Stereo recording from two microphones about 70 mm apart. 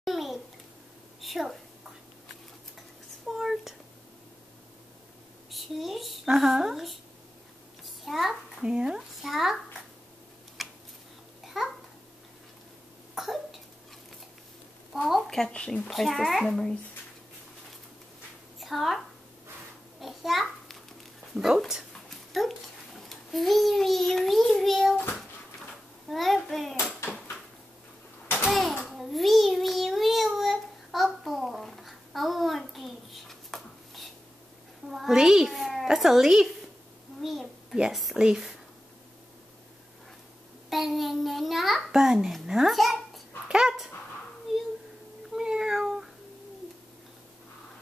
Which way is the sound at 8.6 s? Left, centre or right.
Centre.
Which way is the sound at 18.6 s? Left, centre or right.
Centre.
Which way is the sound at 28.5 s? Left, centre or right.
Centre.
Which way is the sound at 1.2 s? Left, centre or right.
Centre.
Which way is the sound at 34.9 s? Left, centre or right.
Centre.